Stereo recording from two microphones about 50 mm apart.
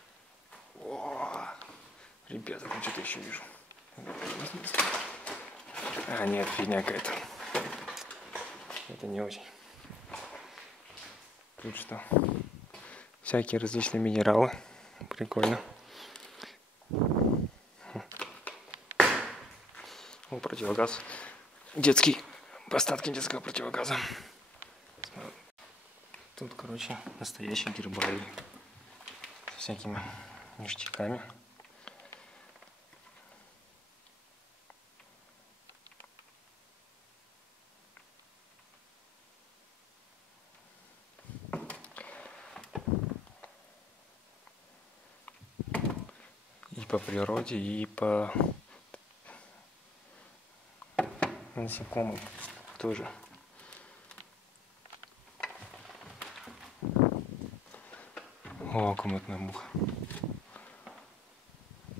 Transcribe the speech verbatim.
О, ребята, ну что-то еще вижу. А, нет, фигня какая-то. Это не очень. Тут что? Всякие различные минералы. Прикольно. О, противогаз. Детский. Остатки детского противогаза. Тут, короче, настоящий гербарий. С всякими ништяками. И по природе, и по насекомым тоже. О, комнатная муха.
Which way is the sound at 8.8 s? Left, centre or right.
Centre.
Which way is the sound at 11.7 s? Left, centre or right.
Left.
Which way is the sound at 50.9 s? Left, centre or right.
Left.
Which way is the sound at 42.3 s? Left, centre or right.
Centre.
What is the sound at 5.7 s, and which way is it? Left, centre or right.
Speech, centre.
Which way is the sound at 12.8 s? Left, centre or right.
Left.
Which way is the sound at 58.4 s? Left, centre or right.
Left.